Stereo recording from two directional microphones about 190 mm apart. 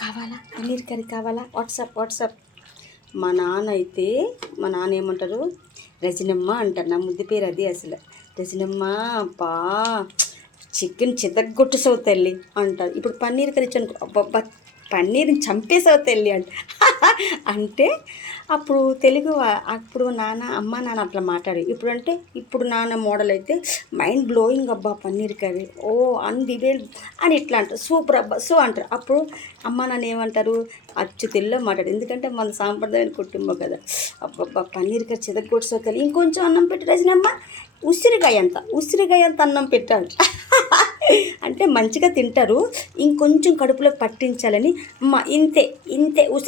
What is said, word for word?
కావాలా పన్నీర్ కర్రీ కావాలా WhatsApp WhatsApp మా నాన్న అయితే మా నాన్న ఏమంటారు రజనమ్మ అంటారు. నా ముద్దు పేరు అది అసలు రజనమ్మ పా చికెన్ చితగ్గొట్టుసావు తల్లి అంటారు. ఇప్పుడు పన్నీర్ కర్రీ ఇచ్చాను అబ్బబ్బా పన్నీర్ని చంపేసావు తల్లి అంట. అంటే అప్పుడు తెలుగు అప్పుడు నాన్న అమ్మ నాన్న అట్లా మాట్లాడు. ఇప్పుడు అంటే ఇప్పుడు నాన్న మోడల్ అయితే మైండ్ బ్లోయింగ్ అబ్బా పన్నీర్ కర్రీ ఓ అన్డివేల్ అని ఇట్లా అంటారు. సూపర్ అబ్బా సో అంటారు. అప్పుడు అమ్మ నాన్న ఏమంటారు అచ్చు తెలుగులో మాట్లాడు. ఎందుకంటే మన సాంప్రదాయం కుటుంబం కదా. అబ్బబ్బా పన్నీర్ కర్రీ చితగ్గొట్టుసావు తల్లి ఇంకొంచెం అన్నం పెట్టి రజనమ్మ ఉసిరికాయ అంత ఉసిరికాయ అంత అన్నం పెట్టాడు. అంటే మంచిగా తింటారు. ఇంకొంచెం కడుపులో పట్టించాలని అమ్మ ఇంతే ఇంతే ఉసిరి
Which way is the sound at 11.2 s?
25° left (ahead or behind).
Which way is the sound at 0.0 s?
25° left (ahead or behind).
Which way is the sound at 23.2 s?
45° left (ahead or behind).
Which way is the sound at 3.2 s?
20° left (ahead or behind).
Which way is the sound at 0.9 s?
20° left (ahead or behind).